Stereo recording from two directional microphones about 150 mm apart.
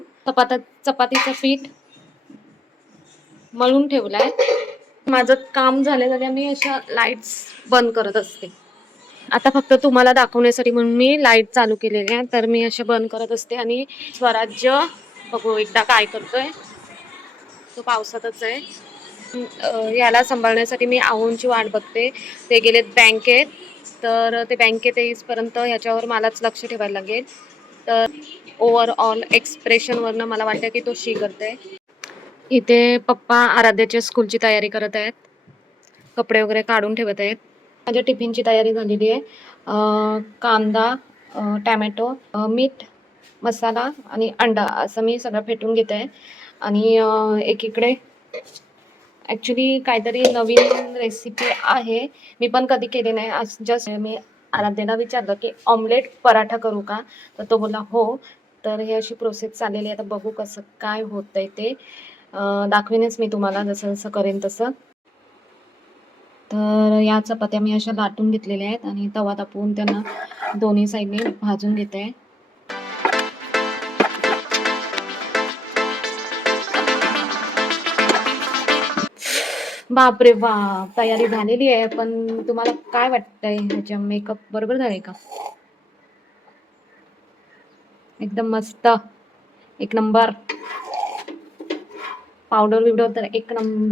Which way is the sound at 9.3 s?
15° right (ahead or behind).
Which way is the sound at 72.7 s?
Centre (ahead or behind).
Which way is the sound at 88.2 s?
5° right (ahead or behind).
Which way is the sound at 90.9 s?
15° right (ahead or behind).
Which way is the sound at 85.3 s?
25° right (ahead or behind).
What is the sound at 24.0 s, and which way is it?
Speech, 5° right (ahead or behind).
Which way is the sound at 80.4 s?
15° left (ahead or behind).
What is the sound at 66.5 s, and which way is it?
Speech, centre (ahead or behind).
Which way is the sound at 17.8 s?
Centre (ahead or behind).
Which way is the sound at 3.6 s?
Centre (ahead or behind).